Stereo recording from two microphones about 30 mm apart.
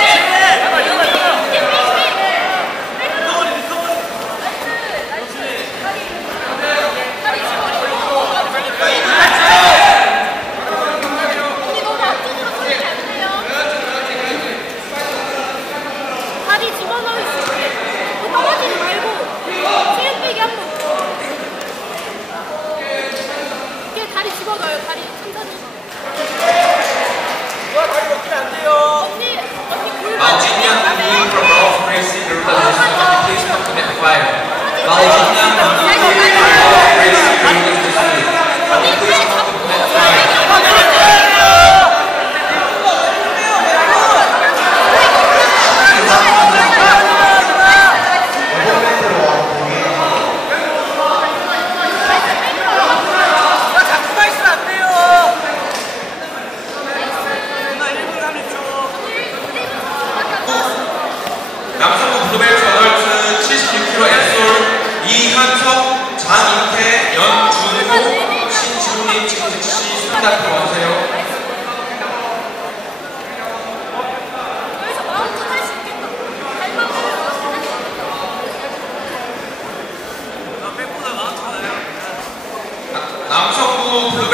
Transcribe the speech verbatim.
남성부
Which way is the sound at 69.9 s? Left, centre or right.
Centre.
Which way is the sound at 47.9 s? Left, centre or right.
Centre.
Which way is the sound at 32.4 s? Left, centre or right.
Centre.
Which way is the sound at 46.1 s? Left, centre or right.
Centre.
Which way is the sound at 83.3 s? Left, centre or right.
Left.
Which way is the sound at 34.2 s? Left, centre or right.
Centre.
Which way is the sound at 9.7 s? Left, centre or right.
Centre.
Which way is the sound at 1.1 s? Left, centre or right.
Centre.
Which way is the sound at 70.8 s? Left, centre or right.
Centre.